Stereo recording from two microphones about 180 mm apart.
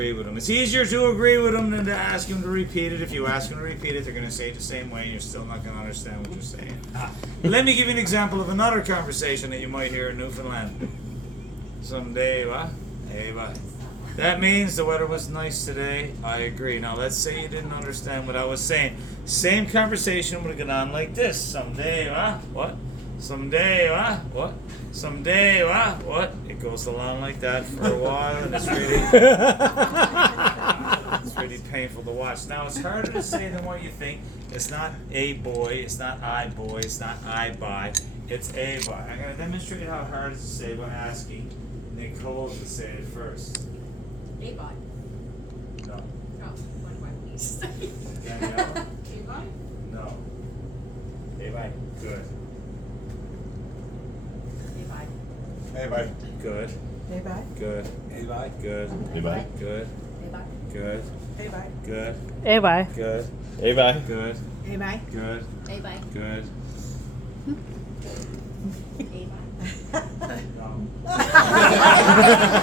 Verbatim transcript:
with them. It's easier to agree with them than to ask them to repeat it. If you ask them to repeat it, they're going to say it the same way, and you're still not going to understand what you're saying. Let me give you an example of another conversation that you might hear in Newfoundland. Someday, what? Hey, what? That means the weather was nice today. I agree. Now, let's say you didn't understand what I was saying. Same conversation would have gone on like this. Someday, what? What? Someday, what? What? Someday, what? What? It goes along like that for a while, and it's really, it's really painful to watch. Now, it's harder to say than what you think. It's not a boy. It's not I boy. It's not I buy. It's a buy. I'm going to demonstrate how hard it is to say by asking Nicole to say it first. A buy. No. Oh, what do I please say? Danielle? A buy? No. A buy. Good. Hey, bye. Good. Hey, bye. Good. Hey, bye. Good. Hey, bye. Good. Hey, bye. Good. Hey, bye. Good. Hey, bye. Good. Hey, bye. Good. Hey, bye. Good. Hey, bye. Good. Hey, bye. No.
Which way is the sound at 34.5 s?
15° left (ahead or behind).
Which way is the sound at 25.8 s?
20° left (ahead or behind).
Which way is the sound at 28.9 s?
25° left (ahead or behind).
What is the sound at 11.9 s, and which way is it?
A man's voice, 20° left (ahead or behind).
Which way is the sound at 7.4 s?
20° left (ahead or behind).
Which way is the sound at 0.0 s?
20° left (ahead or behind).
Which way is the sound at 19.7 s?
35° left (ahead or behind).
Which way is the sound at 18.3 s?
20° left (ahead or behind).